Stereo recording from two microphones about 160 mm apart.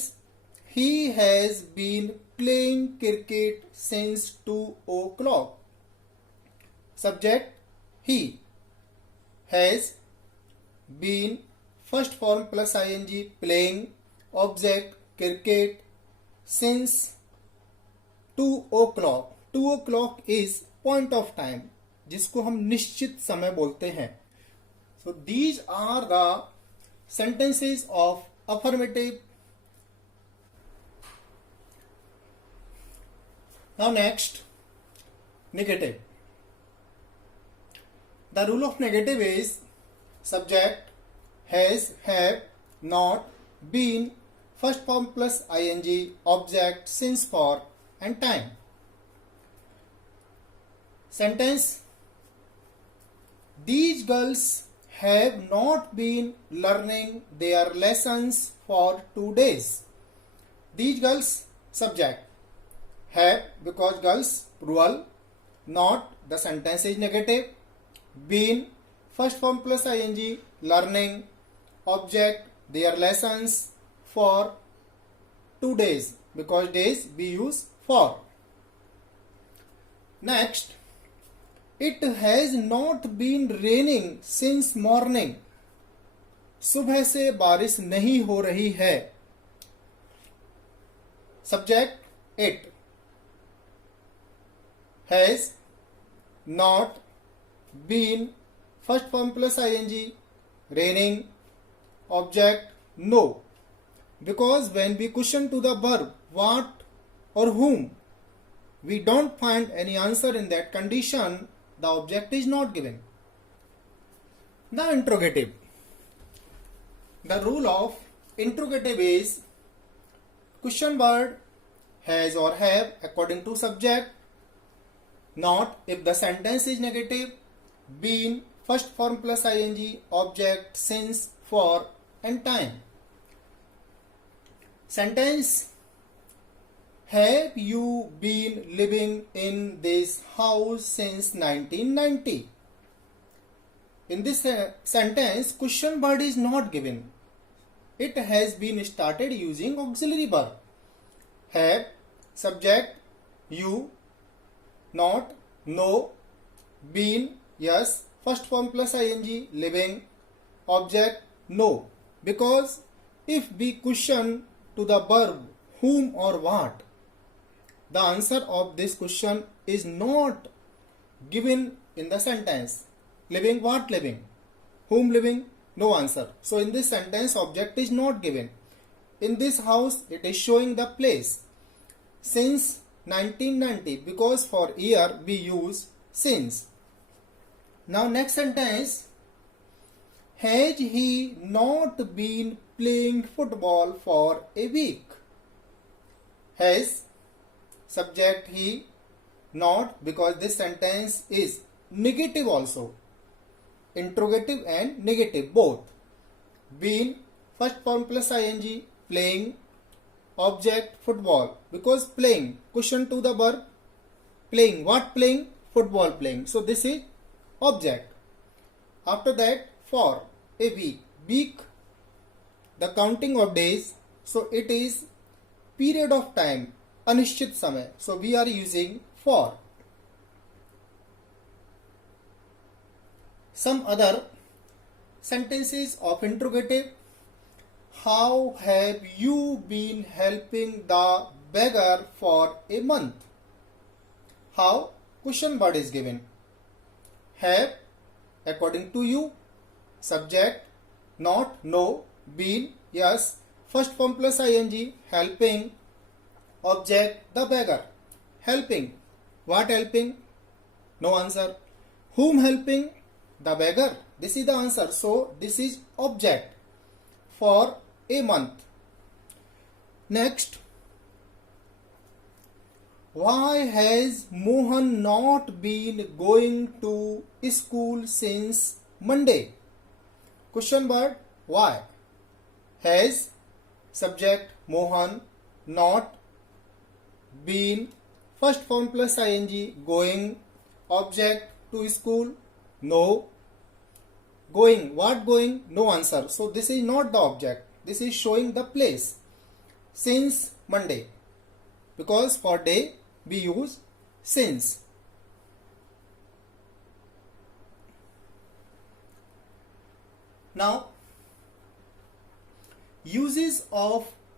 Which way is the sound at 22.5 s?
60° left (ahead or behind).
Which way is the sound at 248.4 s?
55° left (ahead or behind).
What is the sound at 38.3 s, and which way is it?
Speech, 60° left (ahead or behind).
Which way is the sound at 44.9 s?
60° left (ahead or behind).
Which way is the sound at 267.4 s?
55° left (ahead or behind).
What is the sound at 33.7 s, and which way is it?
Speech, 60° left (ahead or behind).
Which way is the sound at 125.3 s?
55° left (ahead or behind).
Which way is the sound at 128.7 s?
60° left (ahead or behind).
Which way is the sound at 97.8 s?
60° left (ahead or behind).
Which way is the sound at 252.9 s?
55° left (ahead or behind).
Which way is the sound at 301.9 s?
55° left (ahead or behind).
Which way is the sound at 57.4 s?
60° left (ahead or behind).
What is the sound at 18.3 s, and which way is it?
Speech, 65° left (ahead or behind).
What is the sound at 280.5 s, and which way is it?
Speech, 60° left (ahead or behind).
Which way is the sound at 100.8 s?
55° left (ahead or behind).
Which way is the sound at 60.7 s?
60° left (ahead or behind).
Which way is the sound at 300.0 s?
60° left (ahead or behind).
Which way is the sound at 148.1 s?
60° left (ahead or behind).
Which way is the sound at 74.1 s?
55° left (ahead or behind).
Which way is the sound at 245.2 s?
60° left (ahead or behind).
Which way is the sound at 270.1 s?
65° left (ahead or behind).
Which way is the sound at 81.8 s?
60° left (ahead or behind).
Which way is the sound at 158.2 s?
55° left (ahead or behind).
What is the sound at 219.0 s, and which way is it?
Speech, 55° left (ahead or behind).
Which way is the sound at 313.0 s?
65° left (ahead or behind).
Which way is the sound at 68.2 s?
55° left (ahead or behind).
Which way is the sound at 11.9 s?
50° left (ahead or behind).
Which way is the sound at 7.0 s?
60° left (ahead or behind).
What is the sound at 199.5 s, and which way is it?
Speech, 55° left (ahead or behind).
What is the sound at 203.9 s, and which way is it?
Speech, 60° left (ahead or behind).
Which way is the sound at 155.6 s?
55° left (ahead or behind).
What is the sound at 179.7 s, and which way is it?
Speech, 55° left (ahead or behind).